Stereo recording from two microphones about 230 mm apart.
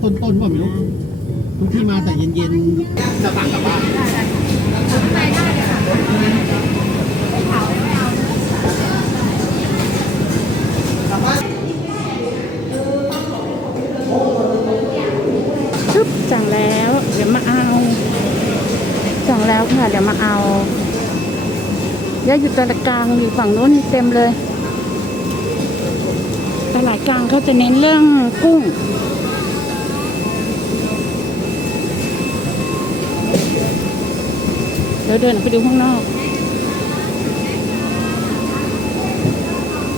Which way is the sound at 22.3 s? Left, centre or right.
Centre.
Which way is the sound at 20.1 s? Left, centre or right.
Centre.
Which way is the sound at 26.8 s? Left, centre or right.
Left.